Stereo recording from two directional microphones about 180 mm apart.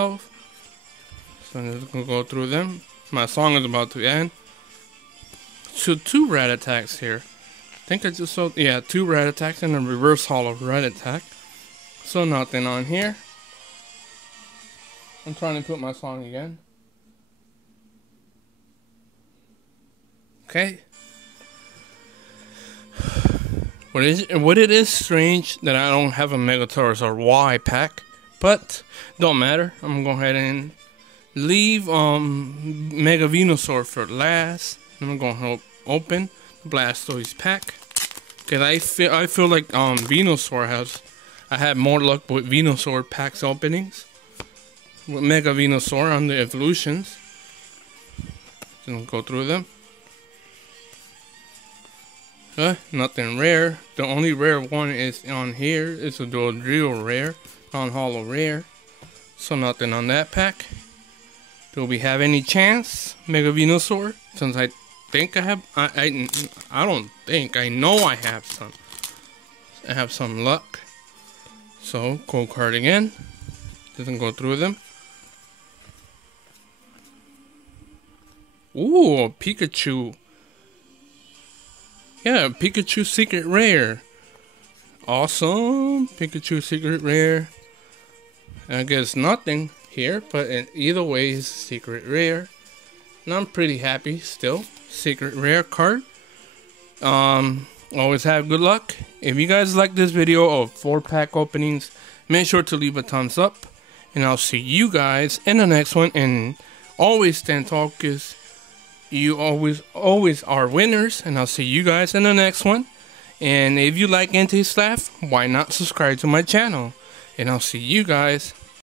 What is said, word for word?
So I'm just gonna go through them. My song is about to end. So two rat attacks here. I think I just saw, yeah, two rat attacks and a reverse hollow rat attack. So nothing on here. I'm trying to put my song again. Okay. What is what it is strange that I don't have a Megataurus or Y pack, but don't matter. I'm gonna go ahead and leave um Mega Venusaur for last. I'm gonna open the Blastoise pack because I feel I feel like um Venusaur has I had more luck with Venusaur packs openings with Mega Venusaur on the evolutions. Just go through them. Uh, nothing rare. The only rare one is on here. It's a Dodrio rare, non-hollow rare. So nothing on that pack. Do we have any chance, Mega Venusaur? Since I think I have, I, I, I don't think, I know I have some. I have some luck. So, cold card again. Doesn't go through them. Ooh, Pikachu. Yeah, Pikachu Secret Rare. Awesome. Pikachu Secret Rare. I guess nothing here, but in either way is Secret Rare. And I'm pretty happy still. Secret Rare card. Um, always have good luck. If you guys like this video of four pack openings, make sure to leave a thumbs up. And I'll see you guys in the next one. And always stand tall, because you always, always are winners, and I'll see you guys in the next one. And if you like Anti-Slav, why not subscribe to my channel? And I'll see you guys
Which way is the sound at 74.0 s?
25° right (ahead or behind).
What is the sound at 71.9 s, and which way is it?
Speech, 35° right (ahead or behind).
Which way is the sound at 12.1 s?
10° right (ahead or behind).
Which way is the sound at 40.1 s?
25° right (ahead or behind).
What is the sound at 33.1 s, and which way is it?
Speech, 35° right (ahead or behind).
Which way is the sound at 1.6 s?
20° right (ahead or behind).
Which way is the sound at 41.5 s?
35° right (ahead or behind).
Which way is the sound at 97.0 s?
30° right (ahead or behind).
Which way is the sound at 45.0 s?
40° right (ahead or behind).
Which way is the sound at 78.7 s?
15° right (ahead or behind).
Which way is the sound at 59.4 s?
15° right (ahead or behind).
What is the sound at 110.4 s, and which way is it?
Speech, 25° right (ahead or behind).